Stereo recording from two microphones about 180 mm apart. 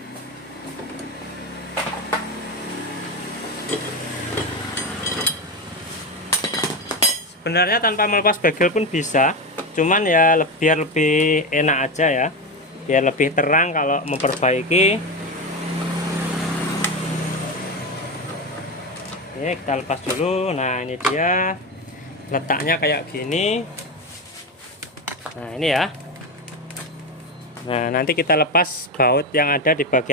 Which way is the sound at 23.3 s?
40° left (ahead or behind).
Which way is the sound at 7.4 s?
60° left (ahead or behind).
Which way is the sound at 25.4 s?
5° left (ahead or behind).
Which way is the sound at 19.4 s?
40° left (ahead or behind).